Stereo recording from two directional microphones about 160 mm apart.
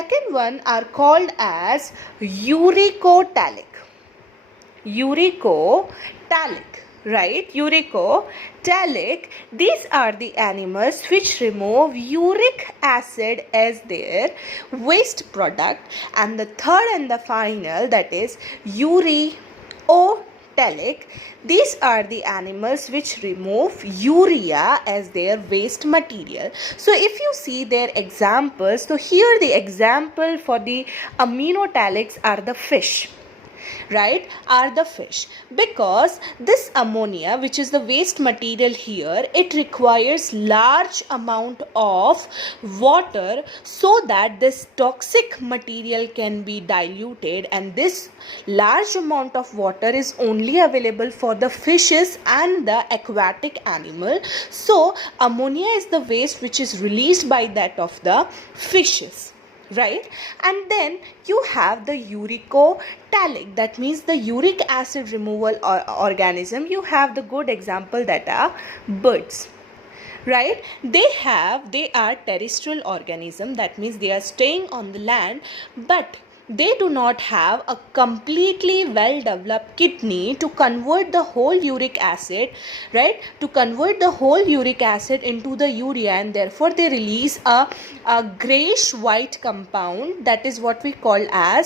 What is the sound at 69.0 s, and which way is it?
A woman's voice, 15° right (ahead or behind).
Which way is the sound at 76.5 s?
30° right (ahead or behind).